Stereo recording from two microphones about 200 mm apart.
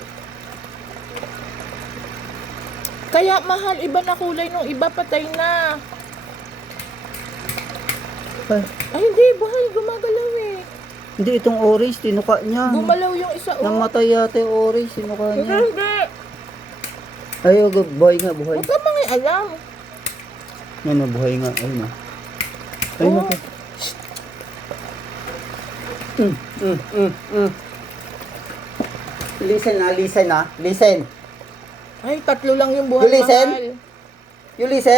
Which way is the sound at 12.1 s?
Centre (ahead or behind).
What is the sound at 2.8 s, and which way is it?
A woman's voice, 30° left (ahead or behind).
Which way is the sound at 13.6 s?
15° left (ahead or behind).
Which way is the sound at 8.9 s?
30° left (ahead or behind).